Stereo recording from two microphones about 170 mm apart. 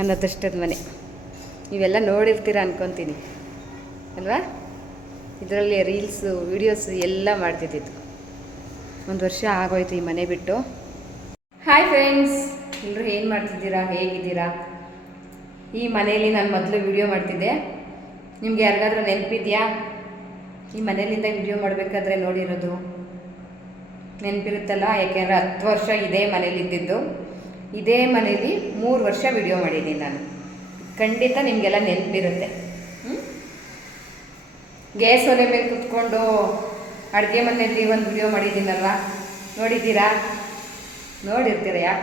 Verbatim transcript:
ನನ್ನ ಅದೃಷ್ಟದ ಮನೆ. ನೀವೆಲ್ಲ ನೋಡಿರ್ತೀರ ಅನ್ಕೊತೀನಿ ಅಲ್ವಾ? ಇದರಲ್ಲಿ ರೀಲ್ಸು ವೀಡಿಯೋಸು ಎಲ್ಲ ಮಾಡ್ತಿದ್ದಿದ್ದು. ಒಂದು ವರ್ಷ ಆಗೋಯ್ತು ಈ ಮನೆ ಬಿಟ್ಟು. ಹಾಯ್ ಫ್ರೆಂಡ್ಸ್, ಎಲ್ಲರೂ ಏನು ಮಾಡ್ತಿದ್ದೀರಾ, ಹೇಗಿದ್ದೀರಾ? ಈ ಮನೆಯಲ್ಲಿ ನಾನು ಮೊದಲು ವಿಡಿಯೋ ಮಾಡ್ತಿದ್ದೆ. ನಿಮ್ಗೆ ಯಾರಿಗಾದ್ರೂ ನೆನಪಿದೆಯಾ? ಈ ಮನೆಯಲ್ಲಿಂದ ವಿಡಿಯೋ ಮಾಡಬೇಕಾದ್ರೆ ನೋಡಿರೋದು ನೆನಪಿರುತ್ತಲ್ಲ. ಯಾಕೆಂದರೆ ಹತ್ತು ವರ್ಷ ಇದೇ ಮನೇಲಿ ಇದ್ದಿದ್ದು. ಇದೇ ಮನೇಲಿ ಮೂರು ವರ್ಷ ವಿಡಿಯೋ ಮಾಡಿದ್ದೀನಿ ನಾನು. ಖಂಡಿತ ನಿಮಗೆಲ್ಲ ನೆನಪಿರುತ್ತೆ. ಗ್ಯಾಸ್ ಒಲೆ ಮೇಲೆ ಕುತ್ಕೊಂಡು ಅಡುಗೆ ಮನೆಯಲ್ಲಿ ಒಂದು ವಿಡಿಯೋ ಮಾಡಿದ್ದೀನಲ್ವ, ನೋಡಿದ್ದೀರಾ? ನೋಡಿರ್ತೀರ. ಯಾಕೆ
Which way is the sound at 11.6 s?
15° right (ahead or behind).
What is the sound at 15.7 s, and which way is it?
Speech, 10° right (ahead or behind).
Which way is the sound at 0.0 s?
10° right (ahead or behind).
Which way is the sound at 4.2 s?
5° right (ahead or behind).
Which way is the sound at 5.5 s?
5° right (ahead or behind).